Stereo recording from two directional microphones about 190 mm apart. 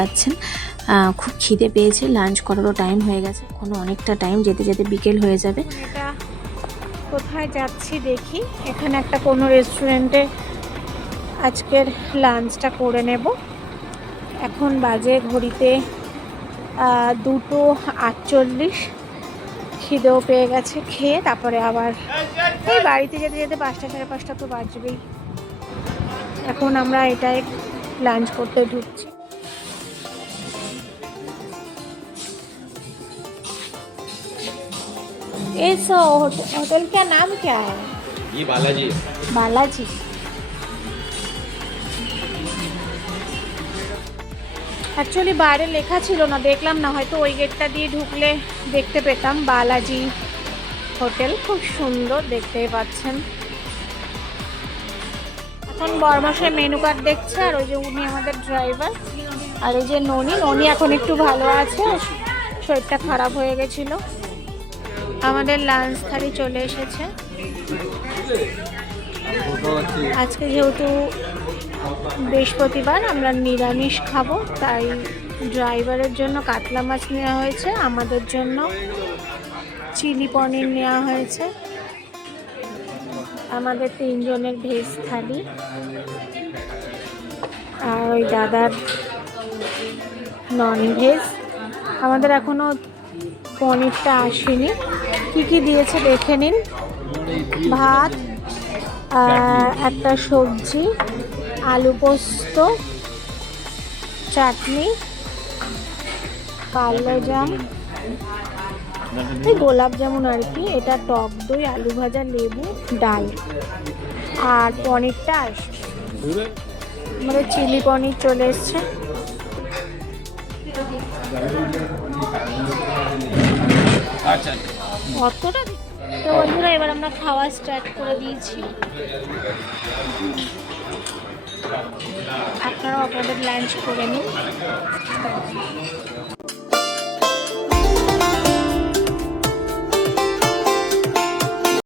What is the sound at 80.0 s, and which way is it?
A woman's voice, 40° left (ahead or behind).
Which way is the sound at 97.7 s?
20° left (ahead or behind).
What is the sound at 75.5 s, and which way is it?
Speech, centre (ahead or behind).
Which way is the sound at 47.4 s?
Centre (ahead or behind).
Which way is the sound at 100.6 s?
20° left (ahead or behind).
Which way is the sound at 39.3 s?
25° right (ahead or behind).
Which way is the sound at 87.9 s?
10° left (ahead or behind).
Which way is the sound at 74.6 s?
20° left (ahead or behind).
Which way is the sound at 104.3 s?
15° left (ahead or behind).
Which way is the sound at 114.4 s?
20° left (ahead or behind).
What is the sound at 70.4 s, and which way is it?
A woman's voice, 10° left (ahead or behind).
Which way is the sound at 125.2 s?
30° left (ahead or behind).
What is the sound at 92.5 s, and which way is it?
Speech, 20° left (ahead or behind).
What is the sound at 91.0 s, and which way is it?
A woman's voice, 15° left (ahead or behind).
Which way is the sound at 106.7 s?
15° left (ahead or behind).